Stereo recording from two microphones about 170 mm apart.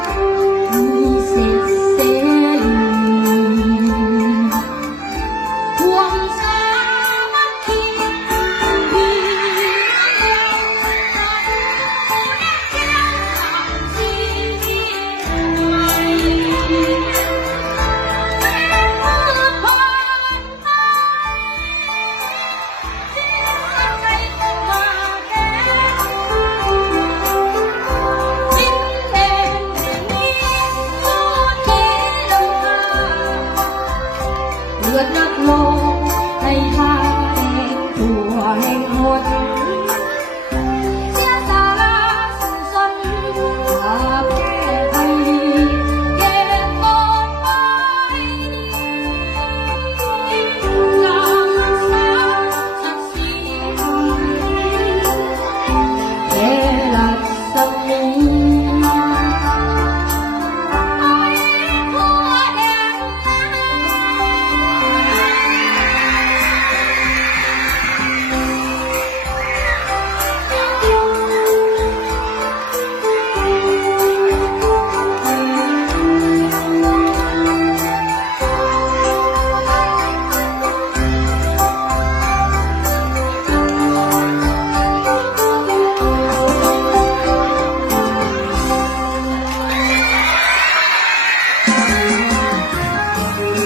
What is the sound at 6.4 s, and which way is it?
Music, 25° right (ahead or behind).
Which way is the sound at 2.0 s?
15° right (ahead or behind).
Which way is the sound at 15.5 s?
40° left (ahead or behind).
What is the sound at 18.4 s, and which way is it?
Music, 10° right (ahead or behind).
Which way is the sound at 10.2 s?
20° right (ahead or behind).